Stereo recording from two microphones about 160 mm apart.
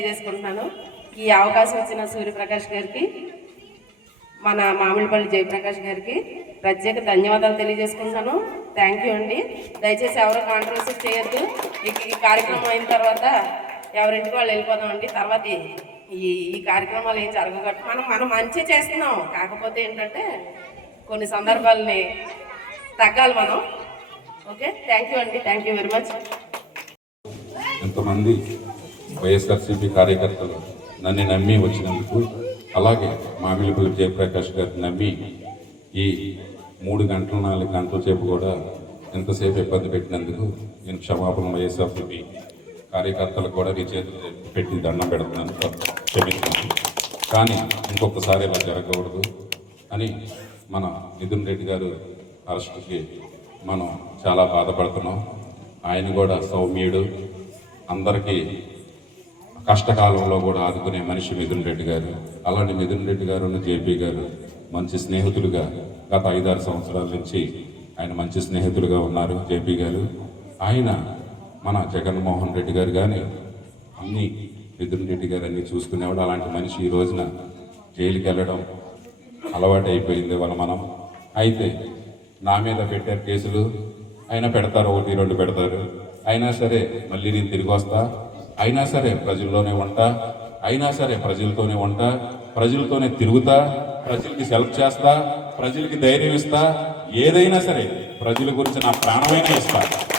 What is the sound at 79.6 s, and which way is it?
A man's voice, 30° left (ahead or behind).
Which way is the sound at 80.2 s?
35° left (ahead or behind).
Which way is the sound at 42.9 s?
35° left (ahead or behind).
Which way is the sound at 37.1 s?
40° left (ahead or behind).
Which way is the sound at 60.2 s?
35° left (ahead or behind).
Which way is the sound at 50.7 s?
35° left (ahead or behind).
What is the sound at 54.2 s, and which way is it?
A man's voice, 35° left (ahead or behind).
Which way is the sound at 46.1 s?
80° right.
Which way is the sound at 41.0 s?
35° left (ahead or behind).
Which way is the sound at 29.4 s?
35° left (ahead or behind).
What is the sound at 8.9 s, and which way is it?
A woman's voice, 55° left (ahead or behind).